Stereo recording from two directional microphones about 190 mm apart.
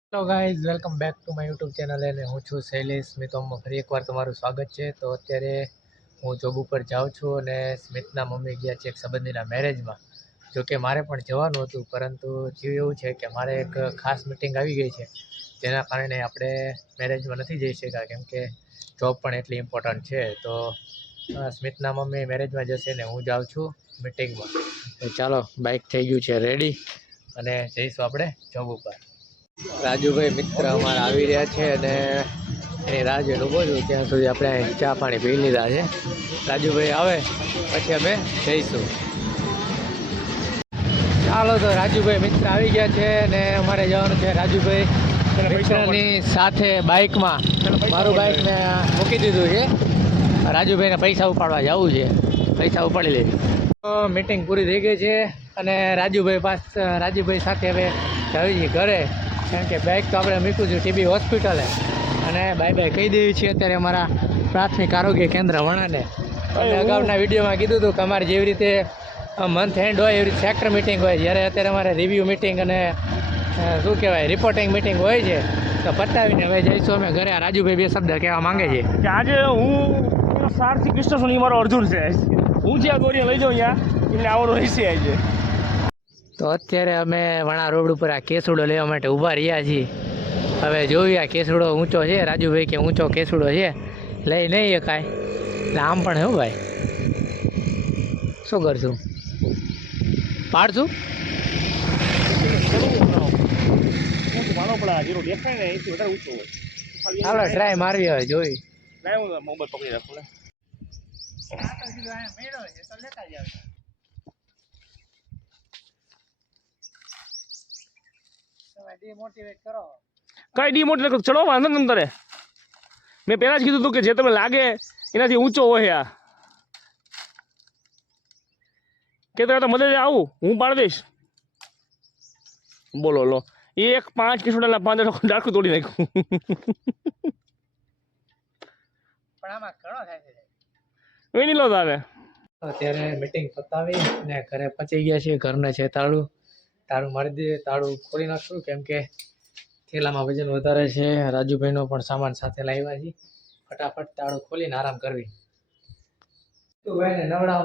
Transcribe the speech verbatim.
Hello guys, welcome back to my YouTube channel અને હું છું શૈલેષ સ્મિતોમાં ફરી એકવાર તમારું સ્વાગત છે. તો અત્યારે હું જોબ ઉપર જાઉં છું અને સ્મિતના મમ્મી ગયા છે એક સંબંધીના મેરેજમાં. જોકે મારે પણ જવાનું હતું, પરંતુ થયું એવું છે કે મારે એક ખાસ મિટિંગ આવી ગઈ છે, જેના કારણે આપણે મેરેજમાં નથી જઈ શક્યા, કેમ કે જોબ પણ એટલી ઇમ્પોર્ટન્ટ છે. તો સ્મિતના મમ્મી મેરેજમાં જશે ને હું જાઉં છું મિટિંગમાં. તો ચાલો, બાઇક થઈ ગયું છે રેડી અને જઈશું આપણે જોબ ઉપર. રાજુભાઈ મિત્ર અમારા આવી રહ્યા છે અને એની રાહ જોઈને ઊભો છું, ત્યાં સુધી આપણે ચા પાણી પી લીધા છે. રાજુભાઈ આવે પછી અમે જઈશું. ચાલો, તો રાજુભાઈ મિત્ર આવી ગયા છે અને અમારે જવાનું છે રાજુભાઈ મિત્રની સાથે બાઇકમાં. મારું બાઇક મેં મૂકી દીધું છે, રાજુભાઈને પૈસા ઉપાડવા જવું છે, પૈસા ઉપાડી લઈ. તો મિટિંગ પૂરી થઈ ગઈ છે અને રાજુભાઈ પાસ રાજુભાઈ સાથે હવે જઈએ છીએ ઘરે, કારણ કે બાઇક તો આપણે મૂક્યું છું ટીબી હોસ્પિટલે અને બાય બાય કહી દેવી છીએ અત્યારે અમારા પ્રાથમિક આરોગ્ય કેન્દ્ર વણાને. અને અગાઉના વિડીયોમાં કીધું હતું કે અમારે જેવી રીતે મંથ એન્ડ હોય એવી રીતે સેક્ટર મિટિંગ હોય, જ્યારે અત્યારે અમારે રિવ્યૂ મિટિંગ અને શું કહેવાય રિપોર્ટિંગ મિટિંગ હોય છે. તો પતાવીને હવે જઈશું અમે ઘરે. આ રાજુભાઈ બે શબ્દ કહેવા માંગે છે કે આજે હું સારથી કૃષ્ણ સોની મારો અર્જુન છે, હું જ્યાં ગોરી લઈ જાઉં ત્યાં એમને આવડો રહેશે આજે. તો અત્યારે અમે વણા રોડ ઉપર આ કેસુડો લેવા માટે ઊભા રહ્યા છીએ. હવે જોઈએ આ કેસુડો ઊંચો છે, રાજુભાઈ કે ઊંચો કેસુડો છે, લઈ નહીં એકાય એટલે આમ પણ શું ભાઈ શું કરશું, પાડશું ચાલો ટ્રાય મારવી હવે જોઈ. મોબાઈલ પકડી રાખો ને કઈ ડીમોટિવેટ ચડો વાંધો ને તારે. મેં પહેલા જ કીધું હતું કે જે તમે લાગે એનાથી ઊંચો હોય. આ કે તો મદદ આવું હું પાડી દઈશ. બોલો લો, એક પાંચ કિશોરના પાંચ ડાકું તોડી નાખ્યું. પણ આમાં ઘણો થાય છે એની લો તારે. અત્યારે મીટિંગ પતાવી ને ઘરે પચી ગયા છે. ઘરને છે તાળું તાળું મારી દે, તાળું ખોલી નાખશું, કેમ કે થેલામાં વજન વધારે છે. રાજુભાઈનો પણ સામાન સાથે લાવ્યા છે. ફટાફટ તાળું ખોલીને આરામ કરવી. તો ભાઈને નવડાવ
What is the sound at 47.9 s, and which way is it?
Speech, 20° right (ahead or behind).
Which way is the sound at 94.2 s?
15° left (ahead or behind).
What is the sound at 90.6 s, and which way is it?
Speech, 5° left (ahead or behind).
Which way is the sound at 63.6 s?
15° left (ahead or behind).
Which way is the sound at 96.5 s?
60° right (ahead or behind).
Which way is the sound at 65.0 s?
5° right (ahead or behind).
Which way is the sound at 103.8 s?
65° right (ahead or behind).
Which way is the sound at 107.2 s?
10° left (ahead or behind).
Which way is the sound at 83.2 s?
25° right (ahead or behind).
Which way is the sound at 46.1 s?
20° left (ahead or behind).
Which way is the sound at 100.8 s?
50° left (ahead or behind).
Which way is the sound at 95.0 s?
65° right (ahead or behind).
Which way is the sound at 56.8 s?
15° left (ahead or behind).